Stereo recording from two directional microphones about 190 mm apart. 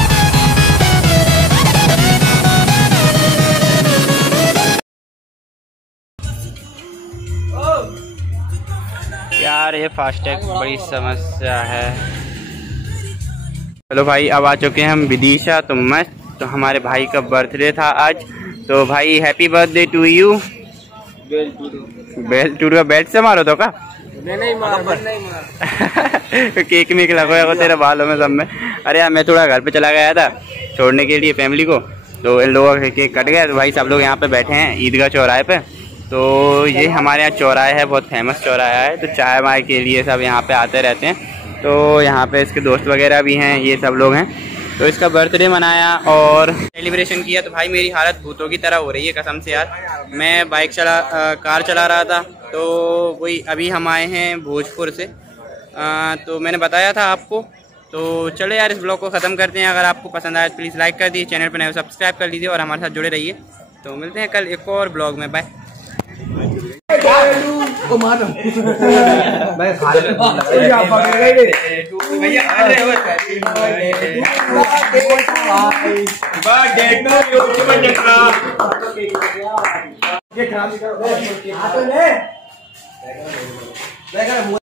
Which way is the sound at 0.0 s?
Centre (ahead or behind).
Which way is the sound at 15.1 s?
20° left (ahead or behind).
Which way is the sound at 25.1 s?
5° left (ahead or behind).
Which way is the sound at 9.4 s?
Centre (ahead or behind).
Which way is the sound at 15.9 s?
5° right (ahead or behind).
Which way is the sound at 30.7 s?
10° left (ahead or behind).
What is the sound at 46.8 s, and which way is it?
Speech, 5° left (ahead or behind).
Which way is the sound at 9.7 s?
5° right (ahead or behind).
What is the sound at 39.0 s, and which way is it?
Speech, 10° left (ahead or behind).